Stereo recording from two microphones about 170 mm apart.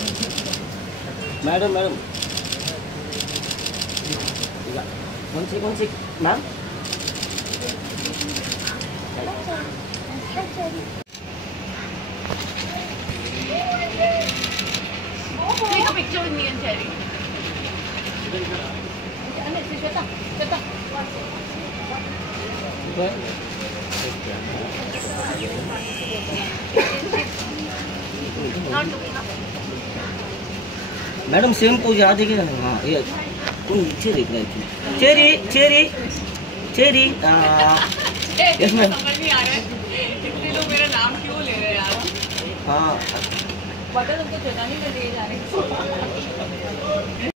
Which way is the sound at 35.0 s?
70° left (ahead or behind).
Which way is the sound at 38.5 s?
90° left.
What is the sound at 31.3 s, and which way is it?
Speech, 80° left.